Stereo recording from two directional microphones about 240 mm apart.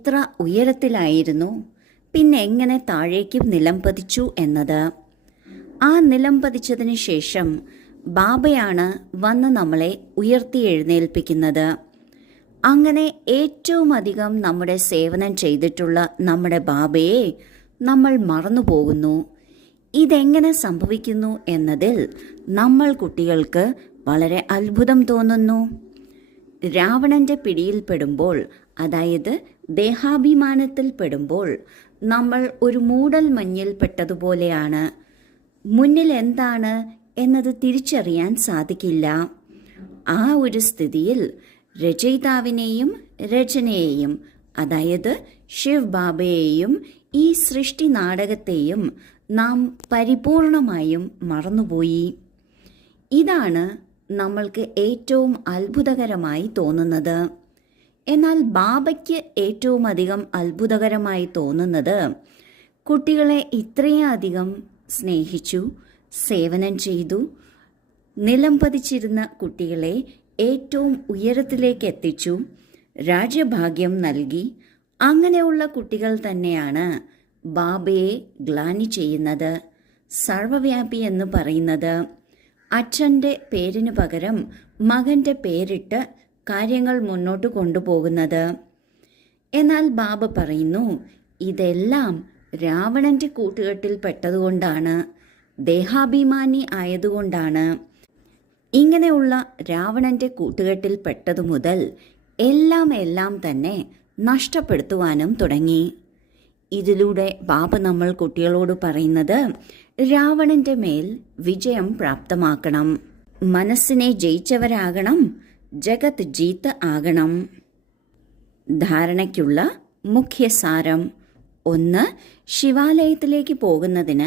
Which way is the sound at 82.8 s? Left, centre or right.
Right.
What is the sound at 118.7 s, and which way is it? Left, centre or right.
Speech, right.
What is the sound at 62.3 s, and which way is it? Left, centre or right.
A woman's voice, right.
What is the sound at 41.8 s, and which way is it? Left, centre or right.
A woman's voice, right.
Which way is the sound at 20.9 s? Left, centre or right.
Right.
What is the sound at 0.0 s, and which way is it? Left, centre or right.
A woman's voice, right.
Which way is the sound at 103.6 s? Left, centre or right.
Right.